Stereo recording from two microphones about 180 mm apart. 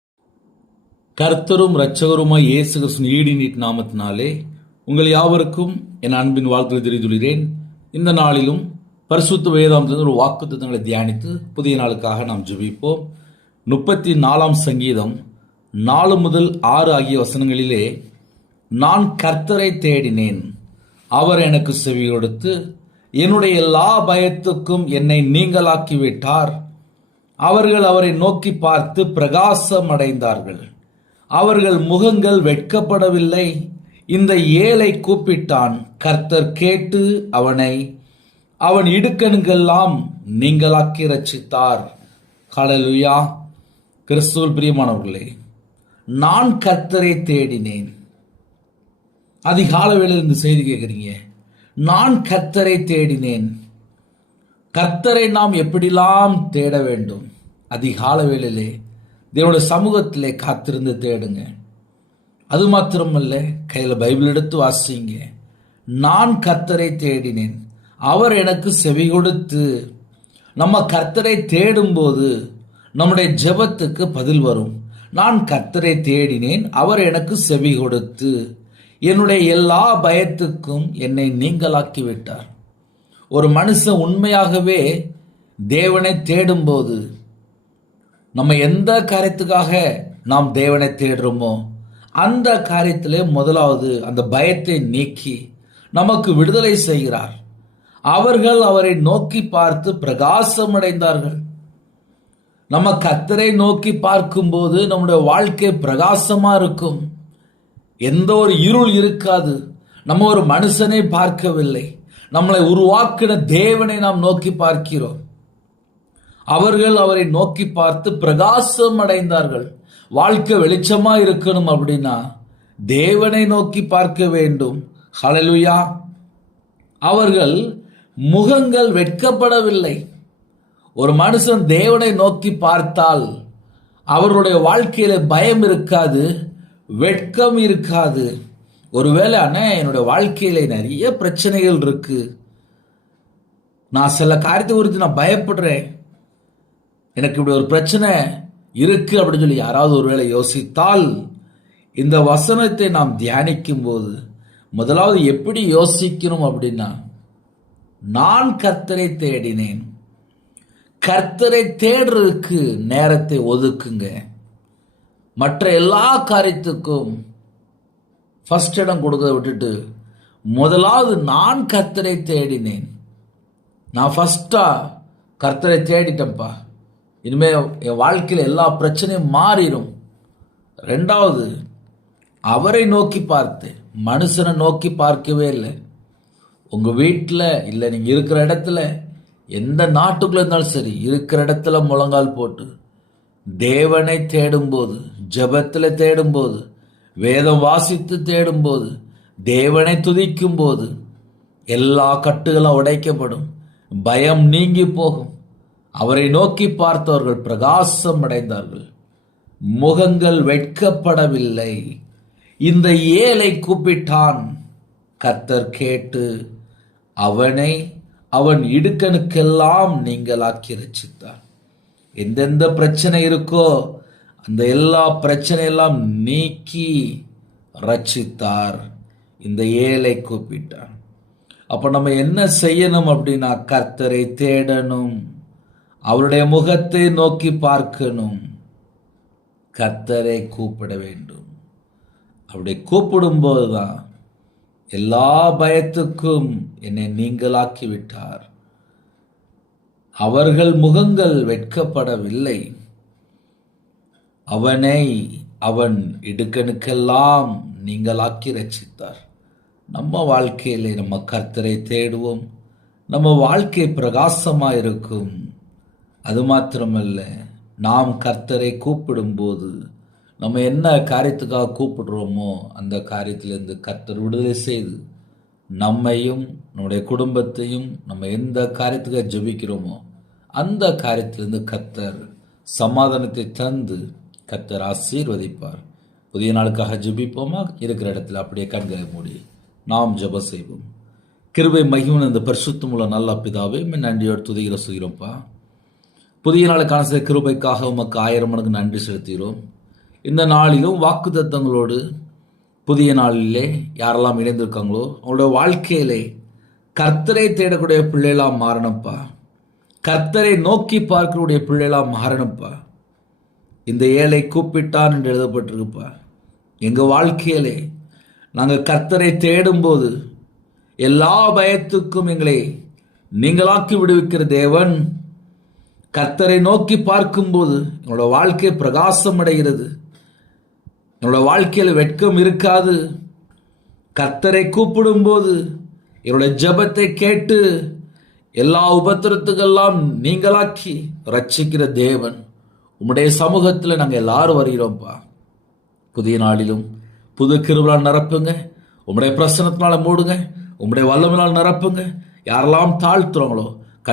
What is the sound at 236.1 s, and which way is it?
Speech, 40° left (ahead or behind).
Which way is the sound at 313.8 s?
35° left (ahead or behind).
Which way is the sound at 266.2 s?
35° left (ahead or behind).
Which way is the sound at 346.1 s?
35° left (ahead or behind).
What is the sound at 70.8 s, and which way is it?
A man's voice, 30° left (ahead or behind).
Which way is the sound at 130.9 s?
35° left (ahead or behind).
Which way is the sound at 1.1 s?
30° left (ahead or behind).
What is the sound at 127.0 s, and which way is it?
A man's voice, 40° left (ahead or behind).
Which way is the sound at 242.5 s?
35° left (ahead or behind).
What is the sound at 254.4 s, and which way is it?
Speech, 40° left (ahead or behind).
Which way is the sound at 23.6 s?
35° left (ahead or behind).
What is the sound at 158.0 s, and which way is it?
Speech, 40° left (ahead or behind).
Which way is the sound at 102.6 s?
35° left (ahead or behind).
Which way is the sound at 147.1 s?
35° left (ahead or behind).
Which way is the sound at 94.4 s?
35° left (ahead or behind).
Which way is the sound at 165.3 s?
35° left (ahead or behind).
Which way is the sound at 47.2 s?
35° left (ahead or behind).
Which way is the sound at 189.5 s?
30° left (ahead or behind).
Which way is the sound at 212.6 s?
35° left (ahead or behind).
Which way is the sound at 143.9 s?
40° left (ahead or behind).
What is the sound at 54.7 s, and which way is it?
A man's voice, 30° left (ahead or behind).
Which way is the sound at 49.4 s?
35° left (ahead or behind).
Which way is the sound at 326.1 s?
35° left (ahead or behind).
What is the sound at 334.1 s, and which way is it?
A man's voice, 40° left (ahead or behind).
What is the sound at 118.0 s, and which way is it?
A man's voice, 35° left (ahead or behind).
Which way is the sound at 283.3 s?
30° left (ahead or behind).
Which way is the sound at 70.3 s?
35° left (ahead or behind).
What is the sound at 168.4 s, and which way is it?
A man's voice, 30° left (ahead or behind).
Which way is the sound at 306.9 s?
40° left (ahead or behind).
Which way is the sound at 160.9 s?
35° left (ahead or behind).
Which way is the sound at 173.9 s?
35° left (ahead or behind).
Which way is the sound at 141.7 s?
35° left (ahead or behind).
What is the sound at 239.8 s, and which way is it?
Speech, 35° left (ahead or behind).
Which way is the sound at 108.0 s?
30° left (ahead or behind).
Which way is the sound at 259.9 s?
35° left (ahead or behind).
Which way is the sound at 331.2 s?
40° left (ahead or behind).